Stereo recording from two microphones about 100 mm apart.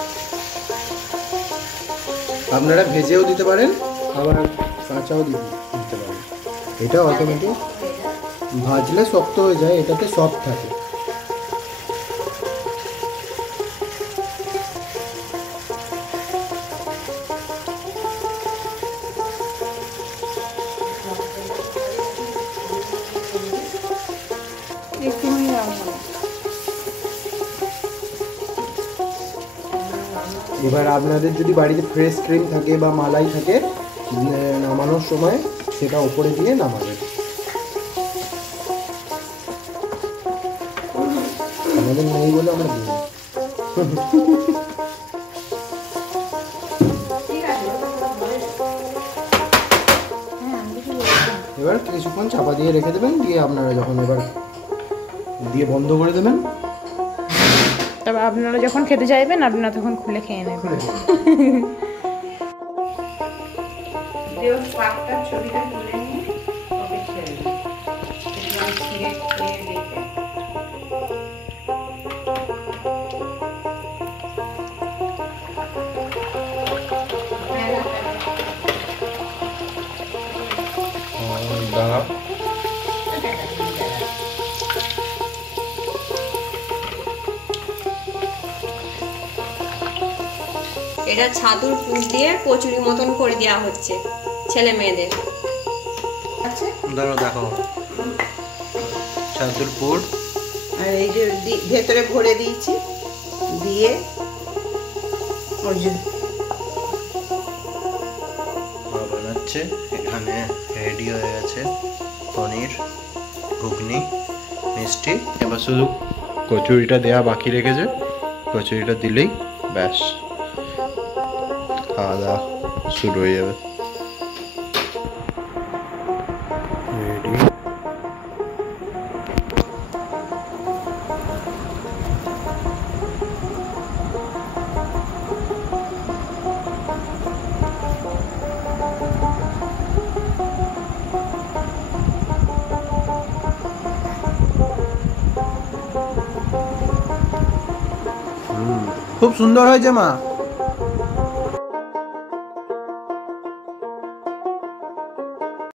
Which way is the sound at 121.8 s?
15° right (ahead or behind).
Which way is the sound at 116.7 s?
30° right (ahead or behind).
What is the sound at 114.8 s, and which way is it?
Speech, 20° right (ahead or behind).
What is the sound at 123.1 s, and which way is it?
Speech, 20° right (ahead or behind).